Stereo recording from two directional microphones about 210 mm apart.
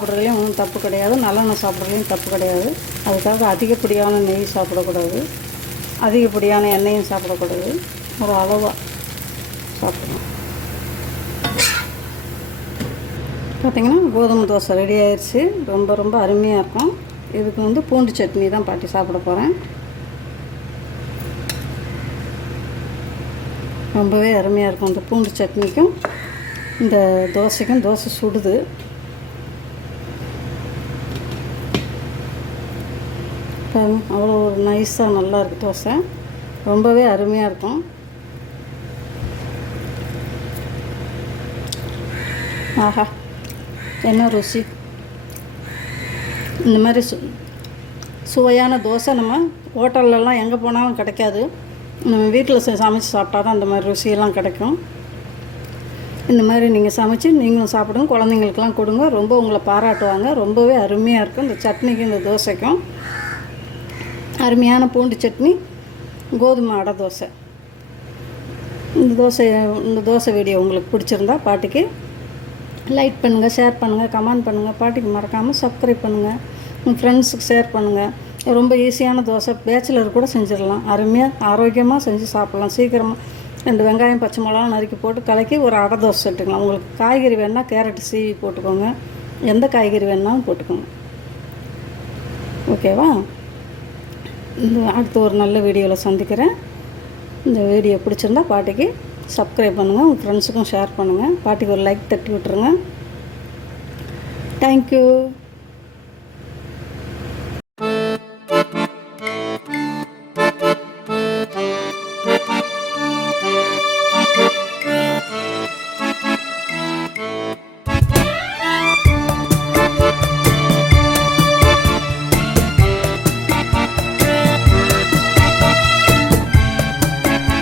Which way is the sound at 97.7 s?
40° left (ahead or behind).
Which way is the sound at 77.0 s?
40° left (ahead or behind).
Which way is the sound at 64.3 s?
35° left (ahead or behind).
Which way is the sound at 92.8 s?
40° left (ahead or behind).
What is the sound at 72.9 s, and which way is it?
A woman's voice, 40° left (ahead or behind).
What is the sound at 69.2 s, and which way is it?
A woman's voice, 35° left (ahead or behind).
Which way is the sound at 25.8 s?
45° left (ahead or behind).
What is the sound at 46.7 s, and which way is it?
A woman's voice, 40° left (ahead or behind).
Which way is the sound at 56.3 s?
40° left (ahead or behind).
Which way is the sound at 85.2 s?
40° left (ahead or behind).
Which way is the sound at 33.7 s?
40° left (ahead or behind).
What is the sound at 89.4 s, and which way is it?
A woman's voice, 40° left (ahead or behind).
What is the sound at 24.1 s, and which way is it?
A woman's voice, 40° left (ahead or behind).